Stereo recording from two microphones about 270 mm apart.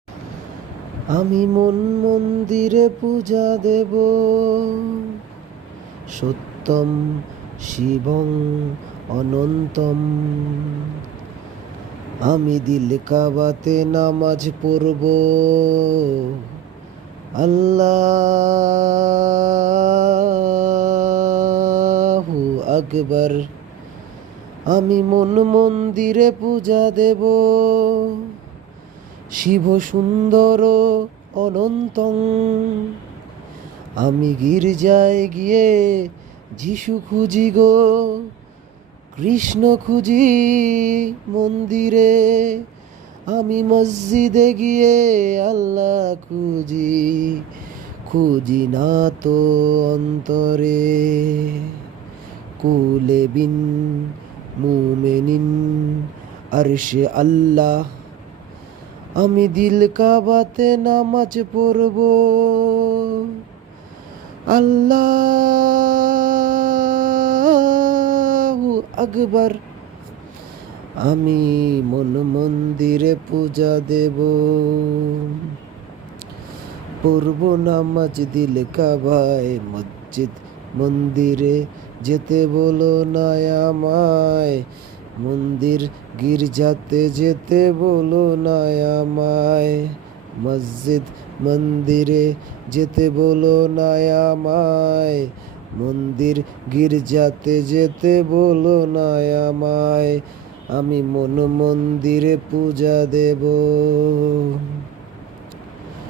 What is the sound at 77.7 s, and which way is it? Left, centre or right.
Speech, right.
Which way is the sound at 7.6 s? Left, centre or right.
Right.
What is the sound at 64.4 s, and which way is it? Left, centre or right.
Mantra, right.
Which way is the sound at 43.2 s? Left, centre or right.
Right.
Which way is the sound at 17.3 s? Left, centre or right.
Right.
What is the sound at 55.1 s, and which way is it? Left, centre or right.
Mantra, right.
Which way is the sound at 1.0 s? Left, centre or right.
Right.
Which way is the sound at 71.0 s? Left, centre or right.
Right.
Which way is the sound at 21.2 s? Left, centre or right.
Right.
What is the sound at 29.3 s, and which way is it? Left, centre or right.
Speech, right.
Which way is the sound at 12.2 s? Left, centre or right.
Right.